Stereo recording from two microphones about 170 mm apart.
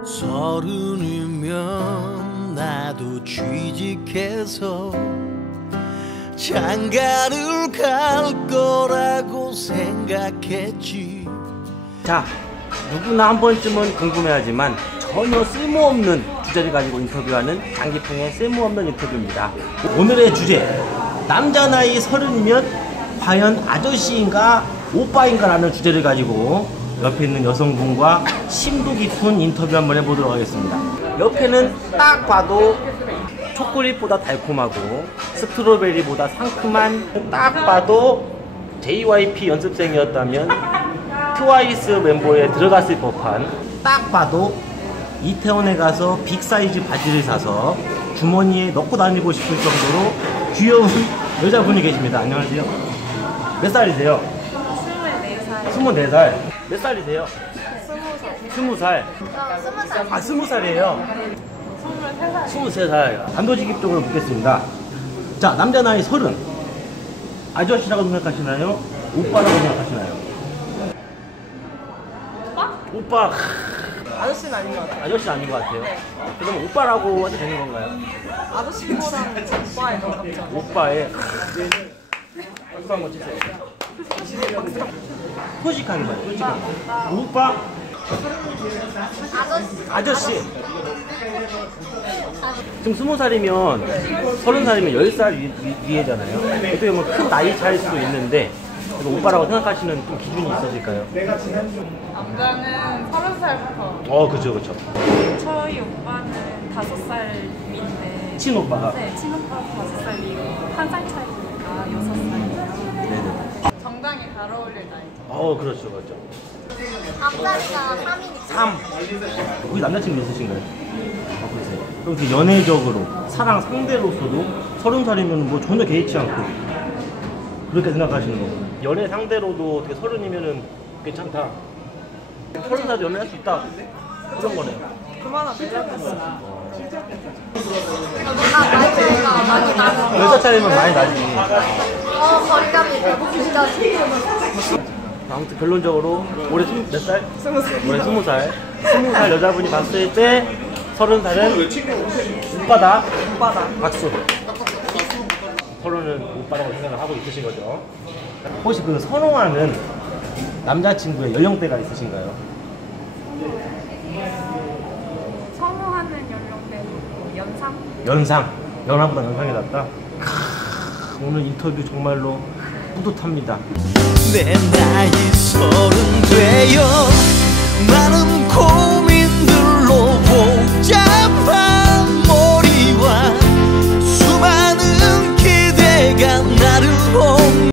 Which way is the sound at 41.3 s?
5° right (ahead or behind).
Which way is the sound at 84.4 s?
20° right (ahead or behind).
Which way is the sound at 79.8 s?
20° right (ahead or behind).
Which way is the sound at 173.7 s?
Centre (ahead or behind).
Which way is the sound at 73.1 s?
5° right (ahead or behind).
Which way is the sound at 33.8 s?
10° left (ahead or behind).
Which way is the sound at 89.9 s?
15° left (ahead or behind).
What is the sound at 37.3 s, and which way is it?
A man's voice, 5° right (ahead or behind).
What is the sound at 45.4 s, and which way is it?
A woman's voice, 20° left (ahead or behind).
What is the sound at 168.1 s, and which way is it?
A man's voice, 20° left (ahead or behind).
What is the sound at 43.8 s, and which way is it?
A woman's voice, 20° left (ahead or behind).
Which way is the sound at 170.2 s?
20° left (ahead or behind).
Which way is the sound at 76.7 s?
10° left (ahead or behind).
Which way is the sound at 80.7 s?
15° left (ahead or behind).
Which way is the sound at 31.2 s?
15° left (ahead or behind).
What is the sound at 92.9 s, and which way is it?
Speech, 10° left (ahead or behind).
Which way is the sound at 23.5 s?
20° left (ahead or behind).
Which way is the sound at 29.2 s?
20° left (ahead or behind).